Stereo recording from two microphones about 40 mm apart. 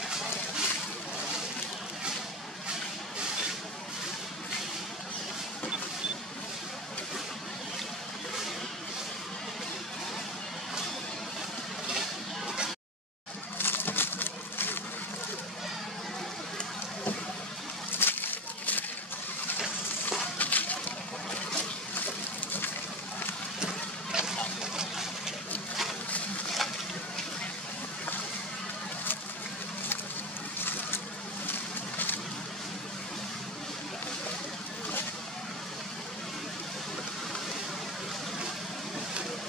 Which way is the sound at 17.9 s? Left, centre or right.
Left.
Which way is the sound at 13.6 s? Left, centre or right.
Left.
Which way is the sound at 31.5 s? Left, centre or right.
Left.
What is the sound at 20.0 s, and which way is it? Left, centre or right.
Crushing, left.